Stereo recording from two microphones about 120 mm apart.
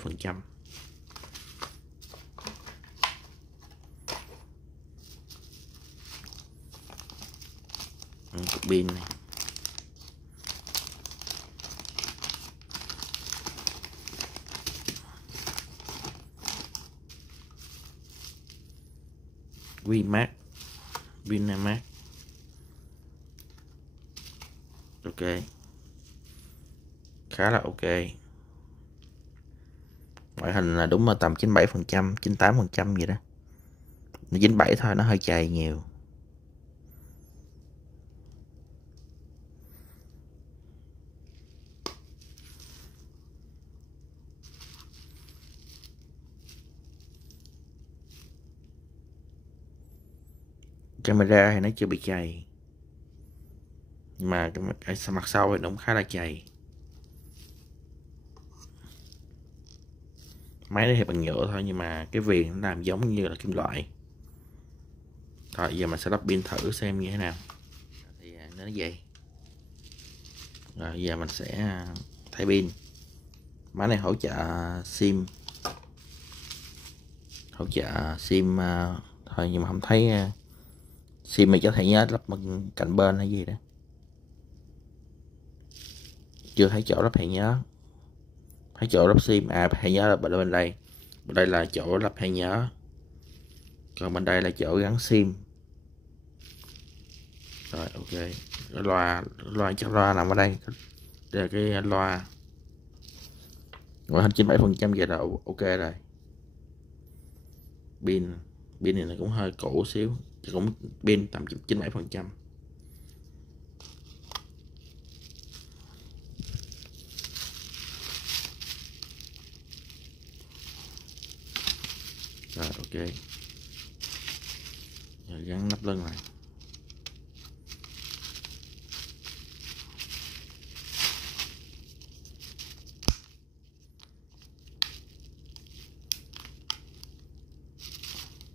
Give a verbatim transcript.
phần trăm. Cục pin này. Vinmart, Vinmart. Ok, khá là ok. Ngoại hình là đúng là tầm chín mươi bảy phần trăm, chín mươi tám phần trăm gì đó. Nó chín mươi bảy thôi, nó hơi chày nhiều. Camera thì nó chưa bị chày, mà cái mặt sau thì nó cũng khá là chày. Máy này thì bằng nhựa thôi, nhưng mà cái viền nó làm giống như là kim loại. Rồi giờ mình sẽ lắp pin thử xem như thế nào. Thì nó vậy. Rồi giờ mình sẽ thay pin. Máy này hỗ trợ sim, hỗ trợ sim uh, thôi, nhưng mà không thấy uh, sim này có thể nhớ lắp bằng cạnh bên hay gì đó, chưa thấy chỗ lắp thẻ nhớ. Thấy chỗ lắp sim, à thẻ nhớ là bên đây, bên đây là chỗ lắp thẻ nhớ, còn bên đây là chỗ gắn sim. Rồi ok, cái loa loa chắc loa nằm ở đây, đây là cái loa. Ngoại hình chín mươi bảy phần trăm vậy là ok rồi. Pin pin này cũng hơi cũ xíu, cũng pin tầm chín mươi bảy phần trăm. Rồi ok, giờ gắn nắp lưng này.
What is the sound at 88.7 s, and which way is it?
Speech, 35° left (ahead or behind).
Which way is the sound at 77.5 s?
30° left (ahead or behind).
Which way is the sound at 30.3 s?
20° left (ahead or behind).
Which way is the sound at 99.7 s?
25° left (ahead or behind).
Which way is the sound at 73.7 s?
20° left (ahead or behind).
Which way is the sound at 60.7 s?
20° left (ahead or behind).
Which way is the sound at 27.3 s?
20° left (ahead or behind).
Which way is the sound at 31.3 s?
30° left (ahead or behind).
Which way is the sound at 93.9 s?
10° left (ahead or behind).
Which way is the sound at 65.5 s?
5° right (ahead or behind).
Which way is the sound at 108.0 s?
10° left (ahead or behind).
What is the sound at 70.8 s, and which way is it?
Speech, 5° left (ahead or behind).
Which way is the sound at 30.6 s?
35° left (ahead or behind).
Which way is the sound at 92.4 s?
15° left (ahead or behind).